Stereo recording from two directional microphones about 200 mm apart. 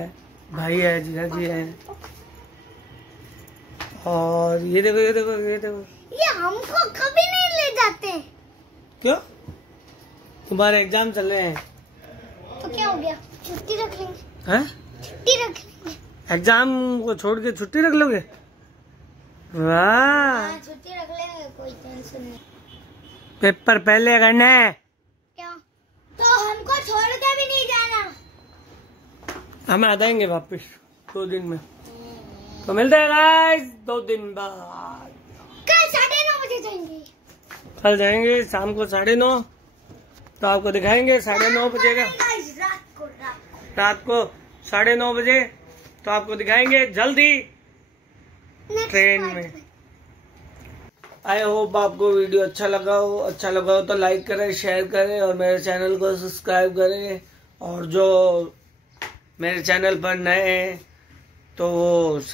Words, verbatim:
भाई है, जीजा जी हैं, और ये देखो ये देखो ये देखो। ये हमको कभी नहीं ले जाते। क्यों? तुम्हारे एग्जाम चल रहे हैं। तो क्या हो गया, छुट्टी रख लेंगे। हैं? छुट्टी रख लेंगे। एग्जाम को छोड़ के छुट्टी रख लोगे? वाह, छुट्टी रख लेंगे, कोई टेंशन नहीं। पेपर पहले करना है क्या? तो हमको छोड़ के भी नहीं जाना। हमें आ जाएंगे वापस दो दिन में, तो मिलते हैं गाइस दो दिन बाद। कल साढ़े नौ बजे जाएंगे। कल जाएंगे शाम को साढ़े नौ, तो आपको दिखाएंगे साढ़े नौ बजे का, रात को रात को साढ़े नौ बजे, तो आपको दिखाएंगे जल्दी ट्रेन में। आई होप आपको वीडियो अच्छा लगा हो। अच्छा लगा हो तो लाइक करें, शेयर करें और मेरे चैनल को सब्सक्राइब करें। और जो मेरे चैनल पर नए हैं तो वो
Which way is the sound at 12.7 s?
35° right (ahead or behind).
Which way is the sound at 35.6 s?
45° right (ahead or behind).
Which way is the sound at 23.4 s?
15° left (ahead or behind).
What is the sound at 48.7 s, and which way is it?
Speech, 10° left (ahead or behind).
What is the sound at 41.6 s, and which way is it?
A child's voice, 15° left (ahead or behind).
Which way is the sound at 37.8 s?
10° left (ahead or behind).